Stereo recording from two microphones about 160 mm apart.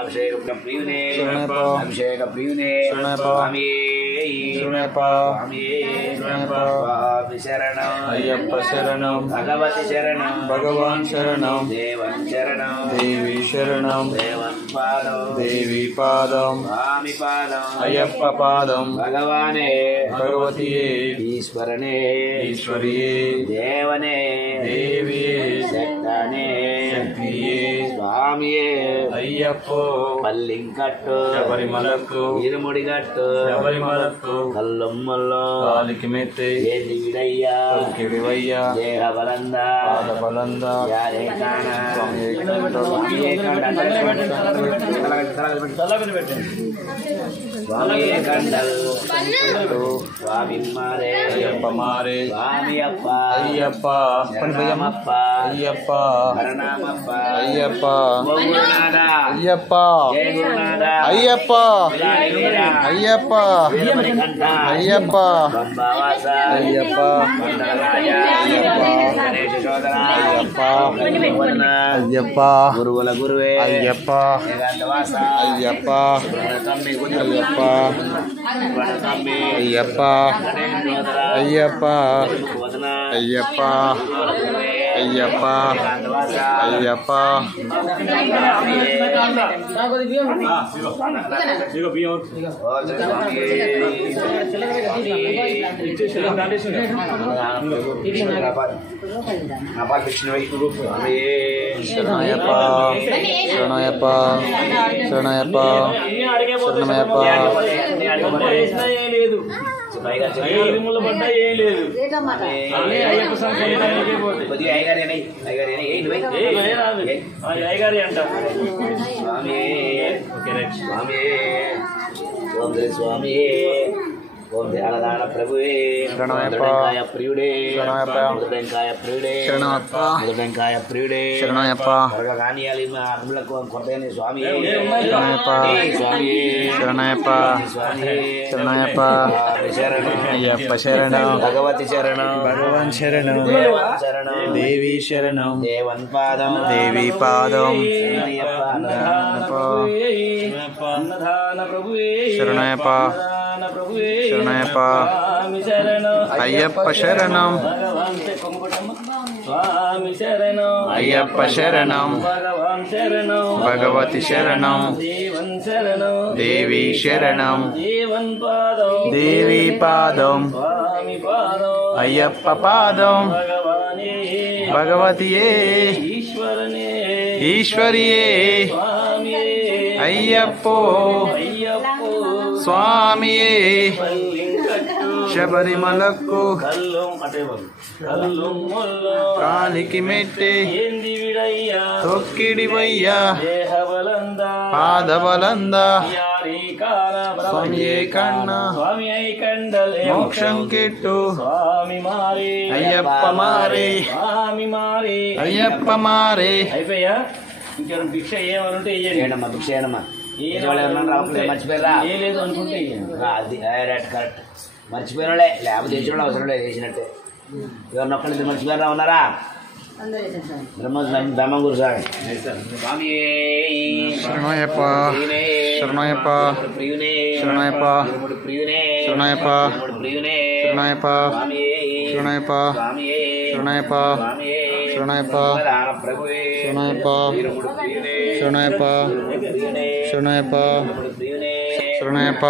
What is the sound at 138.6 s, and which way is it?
A man's voice, 20° left (ahead or behind).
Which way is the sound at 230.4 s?
Centre (ahead or behind).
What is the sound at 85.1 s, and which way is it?
Speech, centre (ahead or behind).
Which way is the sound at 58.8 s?
20° left (ahead or behind).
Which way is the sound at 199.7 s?
20° left (ahead or behind).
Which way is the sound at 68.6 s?
25° right (ahead or behind).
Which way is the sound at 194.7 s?
Centre (ahead or behind).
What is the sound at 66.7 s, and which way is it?
Speech, 20° right (ahead or behind).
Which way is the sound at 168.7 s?
20° left (ahead or behind).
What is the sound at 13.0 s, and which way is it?
Mantra, 20° left (ahead or behind).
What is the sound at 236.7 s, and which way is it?
Mantra, 30° right (ahead or behind).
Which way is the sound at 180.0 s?
10° left (ahead or behind).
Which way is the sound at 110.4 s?
20° left (ahead or behind).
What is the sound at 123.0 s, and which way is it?
A man's voice, centre (ahead or behind).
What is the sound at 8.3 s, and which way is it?
Mantra, 20° left (ahead or behind).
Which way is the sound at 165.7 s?
20° left (ahead or behind).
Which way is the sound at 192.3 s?
Centre (ahead or behind).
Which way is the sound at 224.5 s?
Centre (ahead or behind).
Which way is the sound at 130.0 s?
35° left (ahead or behind).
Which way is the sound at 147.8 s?
20° left (ahead or behind).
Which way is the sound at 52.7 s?
25° left (ahead or behind).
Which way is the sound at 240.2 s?
55° right (ahead or behind).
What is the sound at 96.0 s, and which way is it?
Speech, centre (ahead or behind).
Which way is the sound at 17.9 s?
15° left (ahead or behind).